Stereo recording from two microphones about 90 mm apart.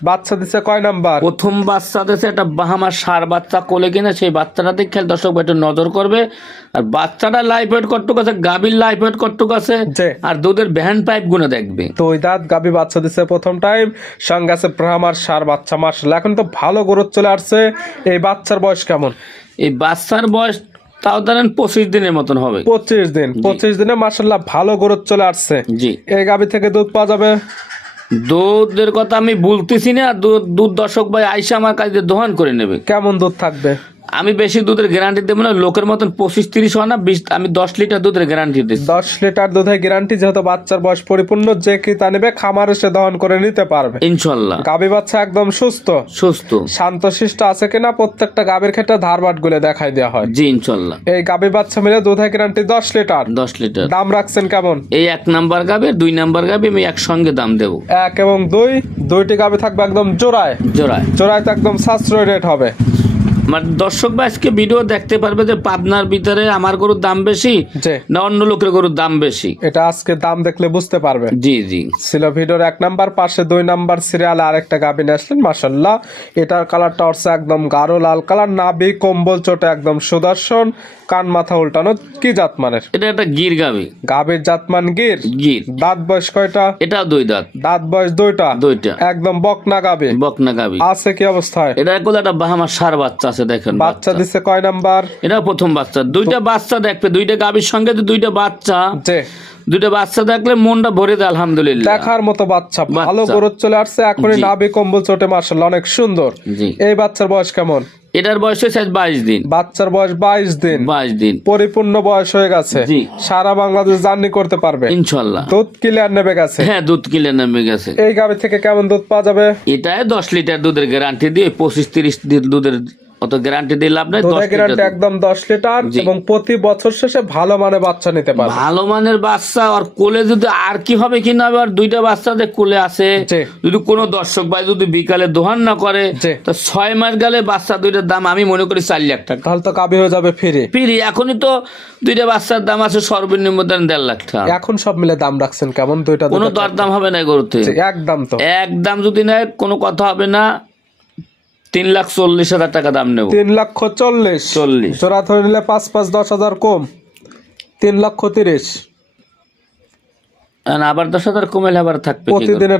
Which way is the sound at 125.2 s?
30° left (ahead or behind).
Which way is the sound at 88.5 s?
5° right (ahead or behind).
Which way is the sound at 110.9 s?
Centre (ahead or behind).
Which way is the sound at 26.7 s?
40° left (ahead or behind).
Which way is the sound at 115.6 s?
40° left (ahead or behind).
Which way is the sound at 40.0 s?
20° left (ahead or behind).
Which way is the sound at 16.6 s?
50° left (ahead or behind).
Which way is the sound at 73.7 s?
20° left (ahead or behind).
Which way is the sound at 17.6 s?
20° left (ahead or behind).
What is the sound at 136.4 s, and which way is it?
A man's voice, 15° right (ahead or behind).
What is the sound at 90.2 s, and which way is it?
Speech, 5° right (ahead or behind).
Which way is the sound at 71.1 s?
35° left (ahead or behind).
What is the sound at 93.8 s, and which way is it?
Speech, 30° left (ahead or behind).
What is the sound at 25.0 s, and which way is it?
Speech, 30° left (ahead or behind).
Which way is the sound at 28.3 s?
Centre (ahead or behind).